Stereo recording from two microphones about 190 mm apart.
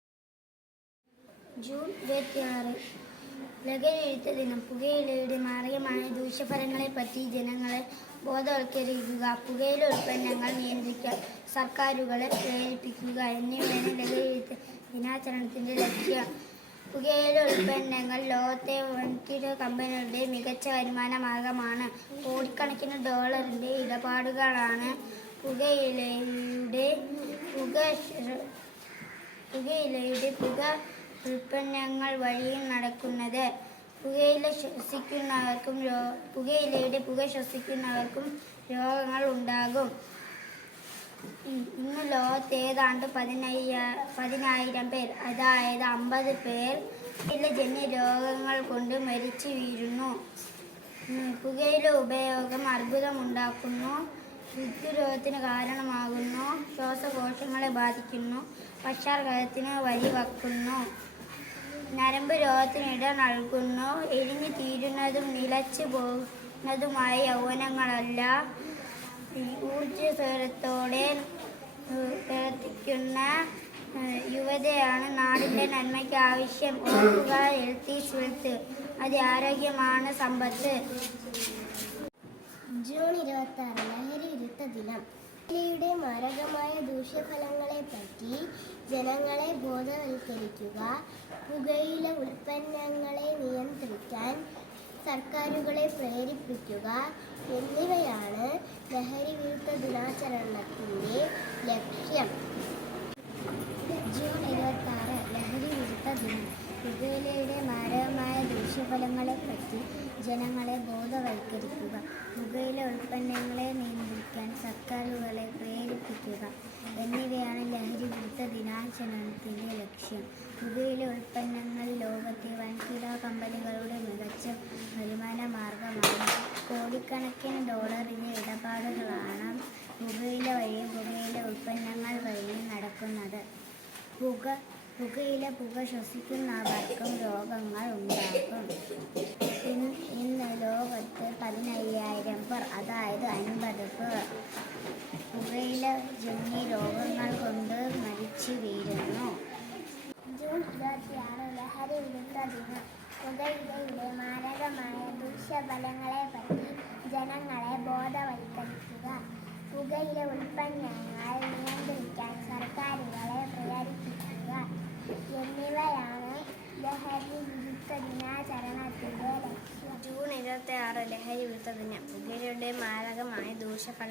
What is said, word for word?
June ഇരുപത്തിയാറ് ലഹരിവിരുദ്ധ ദിനം. പുകയിലയുടെ മാരകമായ ദൂഷ്യഫലങ്ങളെപ്പറ്റി ജനങ്ങളെ ബോധവൽക്കരിക്കുക, പുകയില ഉൽപ്പന്നങ്ങൾ നിയന്ത്രിക്കാൻ സർക്കാരുകളെ പ്രേരിപ്പിക്കുക എന്നിവയാണ് ലഹരിവിരുദ്ധ ദിനാചരണത്തിൻ്റെ ലക്ഷ്യം. പുകയില ഉൽപ്പന്നങ്ങൾ ലോകത്തെ വൻകിട കമ്പനികളുടെ മികച്ച വരുമാന മാർഗമാണ്. കോടിക്കണക്കിന് ഡോളറിൻ്റെ ഇടപാടുകളാണ് പുകയിലയുടെ പുക പുകയിലയുടെ പുക ഉൽപ്പന്നങ്ങൾ വഴിയും നടക്കുന്നത്. പുകയില ശ്വസിക്കുന്നവർക്കും പുകയിലയുടെ പുക ശ്വസിക്കുന്നവർക്കും രോഗങ്ങൾ ഉണ്ടാകും. ഇന്ന് ലോകത്ത് ഏതാണ്ട് പതിനയ്യ പതിനായിരം പേർ അതായത് അമ്പത് പേർ പുകയിലജന്യ രോഗങ്ങൾ കൊണ്ട് മരിച്ചു വീഴുന്നു. പുകയില ഉപയോഗം അർബുദമുണ്ടാക്കുന്നു, ഹൃദ്രോഗത്തിന് കാരണമാകുന്നു, ശ്വാസകോശങ്ങളെ ബാധിക്കുന്നു, പക്ഷാഘാതത്തിന് വഴിവെക്കുന്നു, നരമ്പ് രോഗത്തിനിട നൽകുന്നു. എരിഞ്ഞു തീരുന്നതും നിലച്ചു പോകുന്നതുമായ യൗവനങ്ങളല്ല, ഊർജ്ജസ്വരത്തോടെ പ്രവർത്തിക്കുന്ന യുവതയാണ് നാടിൻ്റെ നന്മയ്ക്ക് ആവശ്യം. ഓർക്കുക, ഹെൽത്ത് ഈസ് വെൽത്ത്. അത് ആരോഗ്യമാണ് സമ്പത്ത്. ജൂൺ ഇരുപത്തി ആറ് ലഹരി വിരുദ്ധ ദിനം. ലഹരിയുടെ മാരകമായ ദൂഷ്യഫലങ്ങളെപ്പറ്റി ജനങ്ങളെ ബോധവൽക്കരിക്കുക, പുകയില ഉൽപ്പന്നങ്ങളെ നിയന്ത്രിക്കാൻ സർക്കാരുകളെ പ്രേരിപ്പിക്കുക എന്നിവയാണ് ലഹരി വിരുദ്ധ ദിനാചരണത്തിൻ്റെ ലക്ഷ്യം. ജൂൺ ഇരുപത്തി ആറ് ലഹരി വിരുദ്ധ ദിനം. പുകയിലയുടെ മാരകമായ ദൂഷ്യഫലങ്ങളെപ്പറ്റി ജനങ്ങളെ ബോധവൽക്കരിക്കുക, പുകയില ഉൽപ്പന്നങ്ങളെ നിയന്ത്രിക്കാൻ സർക്കാരുകളെ പ്രേരിപ്പിക്കുക എന്നിവയാണ് ലഹരി വിരുദ്ധ ദിനാചരണത്തിൻ്റെ ലക്ഷ്യം. പുകയില ഉൽപ്പന്നങ്ങൾ ലോകത്തെ വൻകിട കമ്പനികളുടെ മികച്ച വരുമാന മാർഗമാണ്. കോടിക്കണക്കിന് ഡോളറിൻ്റെ ഇടപാടുകളാണ് പുകയില വഴിയും പുകയില ഉൽപ്പന്നങ്ങൾ വഴിയും നടക്കുന്നത്. പുക പുകയില പുക ശ്വസിക്കുന്നവർക്കും രോഗങ്ങൾ ഉണ്ടാകും. ഇന്ന് ലോകത്ത് പതിനയ്യായിരം പേർ അതായത് അൻപത് പേർ പുകയില ജന്യ രോഗങ്ങൾ കൊണ്ട് മരിച്ചു വീഴുന്നു. ജൂൺ ഇരുപത്തിയാറ് ലഹരി വിരുദ്ധ ദിനം. പുകയിലയുടെ മാരകമായ ദൂഷ്യഫലങ്ങളെപ്പറ്റി ജനങ്ങളെ ബോധവൽക്കരിക്കുക, പുകയില ഉൽപ്പന്നങ്ങൾ നിയന്ത്രിക്കാൻ സർക്കാരുകളെ പ്രേരിപ്പിക്കുക എന്നിവയാണ് ലഹരി വിരുദ്ധ ദിനാചരണത്തിൻ്റെ ലക്ഷ്യം. ജൂൺ ഇരുപത്തി ആറ് ലഹരി വിരുദ്ധ ദിനം. പുകയിലയുടെ മാരകമായ ദൂഷ്യഫല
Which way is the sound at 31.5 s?
15° left (ahead or behind).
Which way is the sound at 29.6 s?
15° left (ahead or behind).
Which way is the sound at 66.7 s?
15° left (ahead or behind).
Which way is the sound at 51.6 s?
15° left (ahead or behind).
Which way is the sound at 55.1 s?
15° left (ahead or behind).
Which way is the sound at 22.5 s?
15° left (ahead or behind).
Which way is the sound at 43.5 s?
10° left (ahead or behind).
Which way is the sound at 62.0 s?
10° left (ahead or behind).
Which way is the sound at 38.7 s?
15° left (ahead or behind).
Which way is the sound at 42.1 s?
15° left (ahead or behind).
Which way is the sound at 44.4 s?
15° left (ahead or behind).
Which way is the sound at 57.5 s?
10° left (ahead or behind).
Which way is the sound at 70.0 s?
10° left (ahead or behind).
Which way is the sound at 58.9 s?
15° left (ahead or behind).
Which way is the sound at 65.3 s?
15° left (ahead or behind).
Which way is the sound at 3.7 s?
20° left (ahead or behind).